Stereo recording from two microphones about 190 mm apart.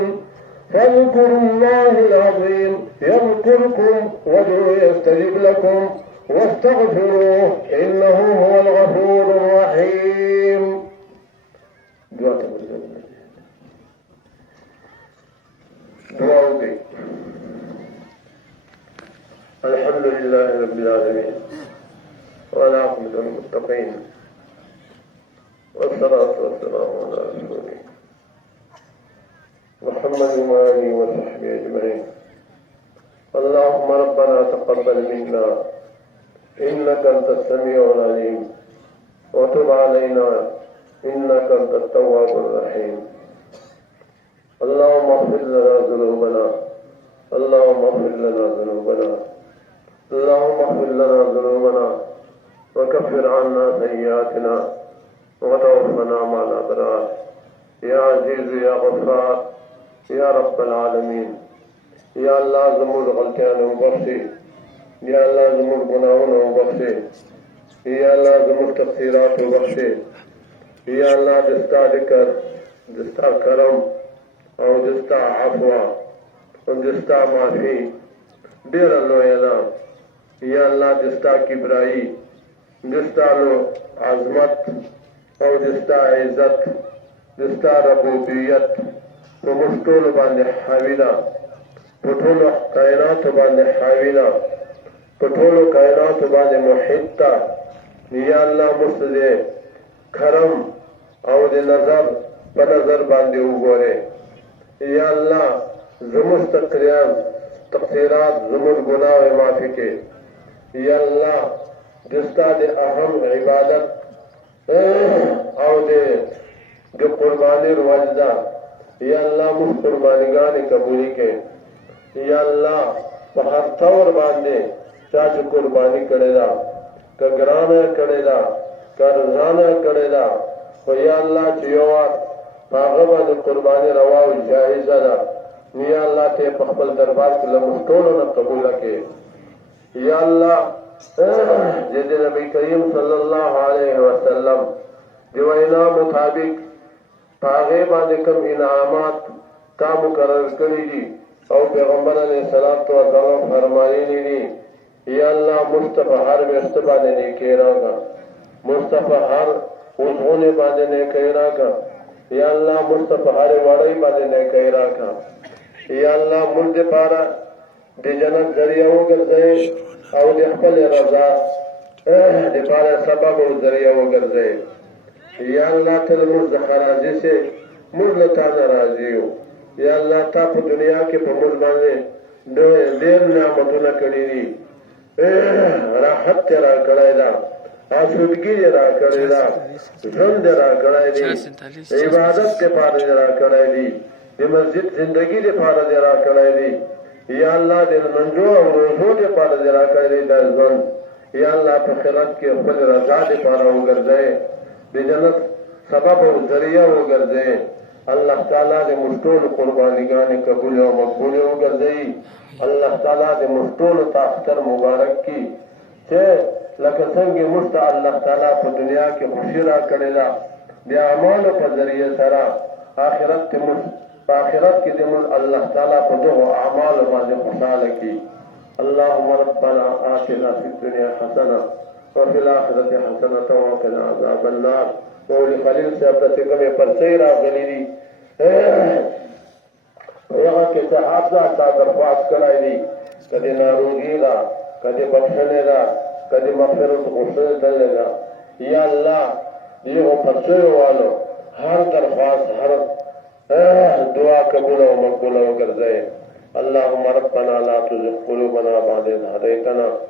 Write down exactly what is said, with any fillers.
فاذكروا الله العظيم يذكركم وادعوه يستجب لكم واستغفروه إنه هو الغفور الرحيم. دعاء الحمد لله رب العالمين والعاقبة للمتقين والصلاة والسلام على رسوله محمد وآله وصحبه أجمعين. اللهم ربنا تقبل منا إنك أنت السميع العليم وتب علينا إنك أنت التواب الرحيم. اللهم اغفر لنا ذنوبنا اللهم اغفر لنا ذنوبنا اللهم اغفر لنا ذنوبنا وكفر عنا سيئاتنا وتوفنا مع الأبرار يا عزيز يا غفار يا رب العالمين. یا اللہ زمود غلطیانوں بخشے، یا اللہ زمود گناہوں بخشے، یا اللہ زمود تقصیرات بخشے، یا اللہ دستا ذکر دستا کرم اور دستا عفو اور دستا معافی دیر اللہ یا اللہ دستا کبرائی دستا لو عظمت اور دستا عزت دستا ربوبیت تو مستول باندھ حاویلا پٹھولو کائنات باندھ حاویلا پٹھولو کائنات باندھ محیطا یا اللہ مستدے کرم او دے نظر بنظر باندھے اگورے یا اللہ زمر تقریان تقصیرات زمر گناہ معافی کے یا اللہ جستا دے اہم عبادت او دے جو قربانی روجدہ یا اللہ مجھ قربانگان قبولی کے یا اللہ بہر طور باندے چاچ قربانی کرے دا کا گرانا کرے دا کا رضانا کرے دا و یا اللہ چیوات پاغبان قربانی رواو جائزہ دا یا اللہ تے پخبل دربار کے لمستوننا قبولہ کے یا اللہ جیدے نبی کریم صلی اللہ علیہ وسلم دیوائنا مطابق پاغبان کم انعامات تا مقرر کری دی او پیغمبر علیہ السلام فرمانی دی یا اللہ مصطفیٰ ہر بیشت بانے نیکینا گا مصطفیٰ ہر وضعونے بانے نیکینا گا یا اللہ مصطفیٰ ہر وڑائی بانے نیکینا گا یا اللہ ملد پارا دی جنت ذریعہ گرزے او دی احفل رضا دی پارا سبب ذریعہ گرزے یا اللہ تل مرد خراجی سے مرلتا نرازی ہو یا اللہ تا پا دنیا کے پا مزبانے دیر نعمتونا کری دی راحت تیرا کرائی دا آسودگی را کرائی دا زند را کرائی دی عبادت تے پارا را کرائی دی دی مسجد زندگی دے پارا را کرائی دی یا اللہ دے منجو اور روزو دے پارا را کرائی دی دا زند یا اللہ پا خلق کے خود رضا دے پارا ہو گردائے دی جنت سبب و ذریعہ ہو گردائے اللہ تعالیٰ دے مشتول قربانگان قبول و مقبول ہو گردئی اللہ تعالیٰ دے مشتول تاختر مبارک کی چھے لکسنگی مشت اللہ تعالیٰ پا دنیا کے خوشی را کرے دا دے اعمال پا ذریعہ سرا آخرت مشت آخرت کی دمل اللہ تعالیٰ پا دو اعمال ماز خوشحال کی اللہم ربنا آتنا فی الدنیا حسنہ وفی الاخرت حسنہ وقنا عذاب النار مولی خلیل سے اپنا سکمی پر سیرہ غلیلی یہاں کے صحابہ تا درخواست کرائی دی کدی ناروگی دا کدی بخشنے دا کدی مغفرت غصر دلے دا یا اللہ یہ پر سیرہ والو ہر درخواست ہر دعا قبول و مقبول و گرزے اللہم ربنا لا تزغ قلوبنا بعد اذ ہدیتنا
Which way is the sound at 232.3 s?
65° left (ahead or behind).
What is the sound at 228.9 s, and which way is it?
A man's voice, 50° left (ahead or behind).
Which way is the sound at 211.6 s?
45° left (ahead or behind).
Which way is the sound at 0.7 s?
55° left (ahead or behind).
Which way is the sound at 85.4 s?
90° left.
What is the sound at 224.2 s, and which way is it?
A man's voice, 50° left (ahead or behind).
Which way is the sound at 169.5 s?
30° left (ahead or behind).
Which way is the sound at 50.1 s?
30° left (ahead or behind).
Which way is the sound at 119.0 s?
45° left (ahead or behind).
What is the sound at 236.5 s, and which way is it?
A man's voice, 60° left (ahead or behind).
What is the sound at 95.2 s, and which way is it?
A man's voice, 70° left (ahead or behind).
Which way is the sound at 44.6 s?
30° left (ahead or behind).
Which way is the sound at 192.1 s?
80° left.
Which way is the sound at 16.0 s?
65° left (ahead or behind).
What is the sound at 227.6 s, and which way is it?
A man's voice, 45° left (ahead or behind).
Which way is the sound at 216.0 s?
35° left (ahead or behind).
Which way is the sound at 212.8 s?
40° left (ahead or behind).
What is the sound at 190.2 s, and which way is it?
A man's voice, 80° left.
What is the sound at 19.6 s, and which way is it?
A man's voice, 80° left.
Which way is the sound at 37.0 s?
35° left (ahead or behind).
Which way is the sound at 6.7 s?
70° left (ahead or behind).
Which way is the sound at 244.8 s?
35° left (ahead or behind).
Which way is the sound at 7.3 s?
60° left (ahead or behind).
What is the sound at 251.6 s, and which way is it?
A man's voice, 40° left (ahead or behind).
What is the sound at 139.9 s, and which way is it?
A man's voice, 25° left (ahead or behind).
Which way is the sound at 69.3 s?
45° left (ahead or behind).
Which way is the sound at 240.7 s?
30° left (ahead or behind).